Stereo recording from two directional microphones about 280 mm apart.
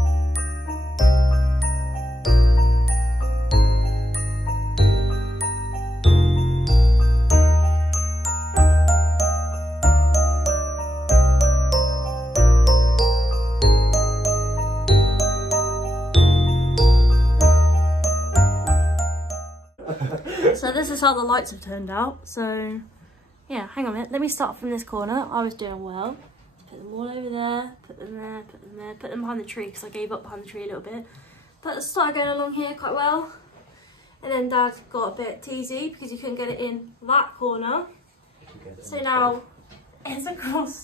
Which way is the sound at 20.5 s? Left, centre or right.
Centre.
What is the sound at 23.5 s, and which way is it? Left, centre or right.
A woman's voice, centre.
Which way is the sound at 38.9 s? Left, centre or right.
Centre.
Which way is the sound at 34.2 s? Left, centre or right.
Centre.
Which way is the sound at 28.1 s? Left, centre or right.
Centre.